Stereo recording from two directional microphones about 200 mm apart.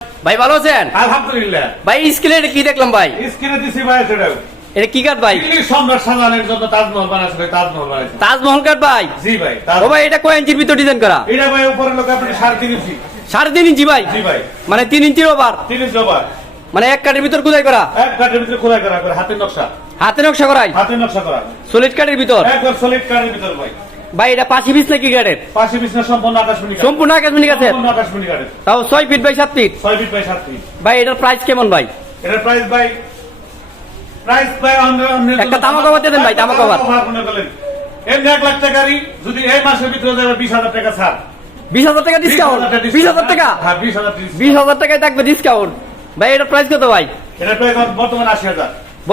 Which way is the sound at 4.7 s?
Centre (ahead or behind).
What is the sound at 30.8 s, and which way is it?
A man's voice, 10° left (ahead or behind).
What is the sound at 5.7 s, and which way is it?
A man's voice, 15° left (ahead or behind).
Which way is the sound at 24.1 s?
5° left (ahead or behind).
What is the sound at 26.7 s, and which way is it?
A man's voice, 10° left (ahead or behind).